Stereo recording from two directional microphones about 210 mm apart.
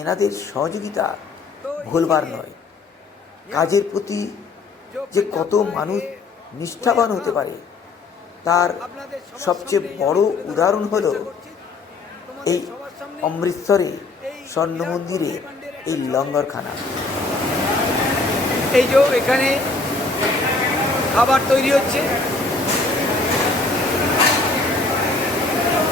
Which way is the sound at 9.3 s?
15° left (ahead or behind).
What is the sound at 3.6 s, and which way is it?
Speech, 15° left (ahead or behind).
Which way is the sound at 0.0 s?
15° left (ahead or behind).